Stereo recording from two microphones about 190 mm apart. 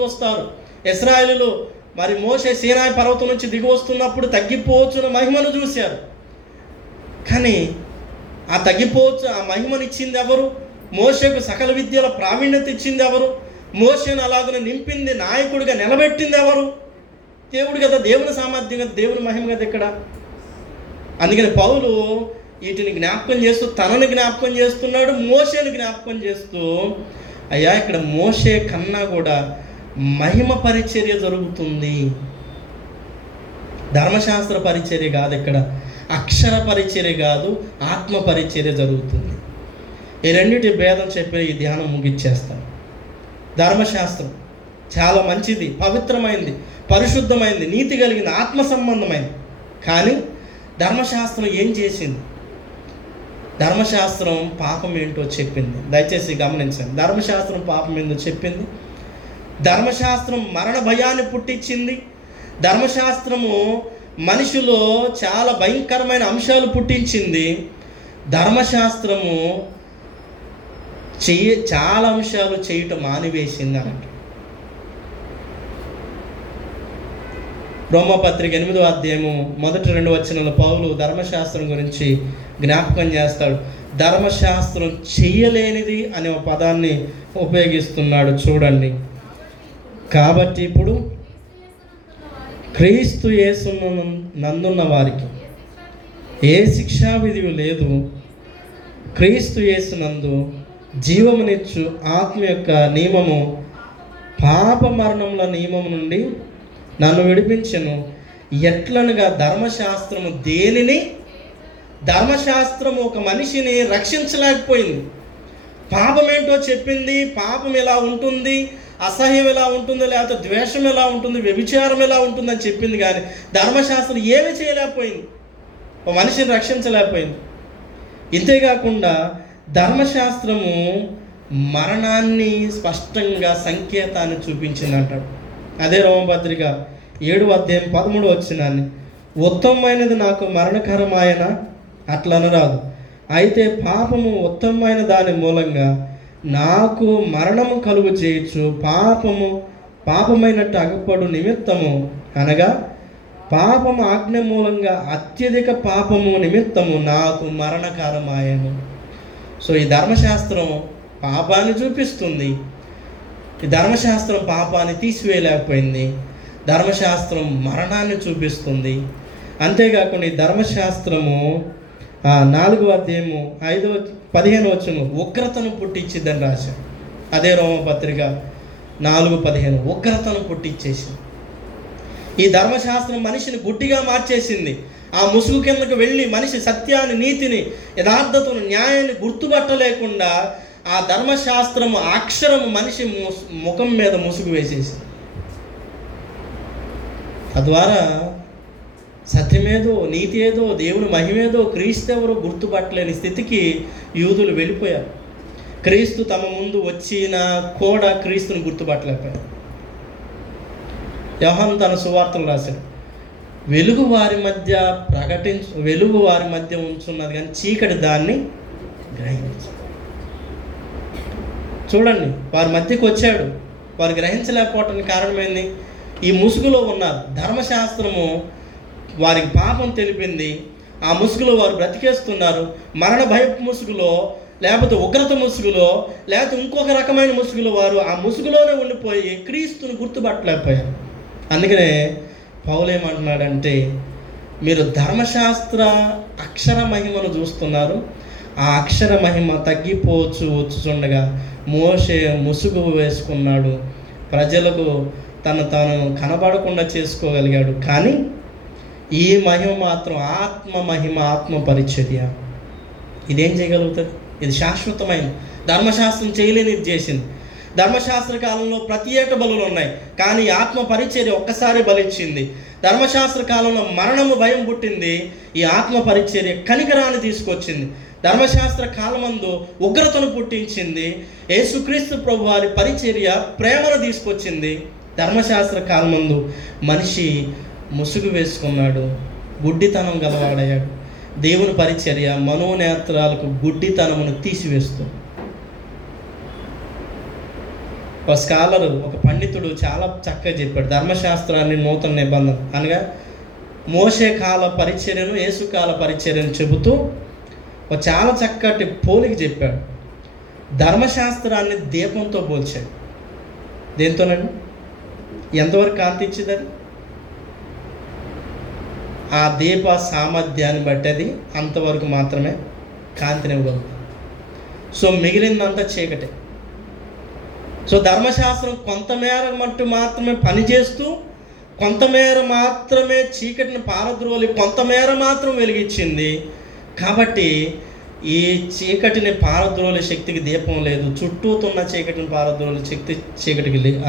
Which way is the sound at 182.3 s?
60° right (ahead or behind).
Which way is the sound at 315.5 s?
60° right (ahead or behind).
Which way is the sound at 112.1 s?
60° right (ahead or behind).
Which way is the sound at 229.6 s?
60° right (ahead or behind).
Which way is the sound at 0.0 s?
60° right (ahead or behind).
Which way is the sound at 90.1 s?
60° right (ahead or behind).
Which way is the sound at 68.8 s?
60° right (ahead or behind).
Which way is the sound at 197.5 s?
60° right (ahead or behind).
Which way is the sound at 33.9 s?
60° right (ahead or behind).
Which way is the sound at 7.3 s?
60° right (ahead or behind).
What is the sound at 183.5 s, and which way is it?
A man's voice, 60° right (ahead or behind).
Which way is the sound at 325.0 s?
60° right (ahead or behind).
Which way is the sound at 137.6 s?
60° right (ahead or behind).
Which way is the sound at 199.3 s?
60° right (ahead or behind).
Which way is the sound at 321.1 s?
60° right (ahead or behind).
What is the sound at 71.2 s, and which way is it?
A man's voice, 60° right (ahead or behind).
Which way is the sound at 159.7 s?
60° right (ahead or behind).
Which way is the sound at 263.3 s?
60° right (ahead or behind).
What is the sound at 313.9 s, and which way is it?
Speech, 60° right (ahead or behind).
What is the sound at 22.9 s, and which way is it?
A man's voice, 60° right (ahead or behind).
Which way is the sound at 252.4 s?
60° right (ahead or behind).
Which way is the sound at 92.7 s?
60° right (ahead or behind).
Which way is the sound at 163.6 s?
60° right (ahead or behind).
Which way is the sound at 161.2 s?
60° right (ahead or behind).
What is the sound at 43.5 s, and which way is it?
A man's voice, 60° right (ahead or behind).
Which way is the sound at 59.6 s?
60° right (ahead or behind).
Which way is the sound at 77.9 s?
60° right (ahead or behind).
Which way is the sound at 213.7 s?
60° right (ahead or behind).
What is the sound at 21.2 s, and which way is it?
A man's voice, 60° right (ahead or behind).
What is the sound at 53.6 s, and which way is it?
A man's voice, 60° right (ahead or behind).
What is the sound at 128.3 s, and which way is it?
A man's voice, 60° right (ahead or behind).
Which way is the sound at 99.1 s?
60° right (ahead or behind).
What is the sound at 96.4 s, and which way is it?
A man's voice, 60° right (ahead or behind).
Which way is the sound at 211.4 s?
60° right (ahead or behind).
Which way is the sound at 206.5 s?
60° right (ahead or behind).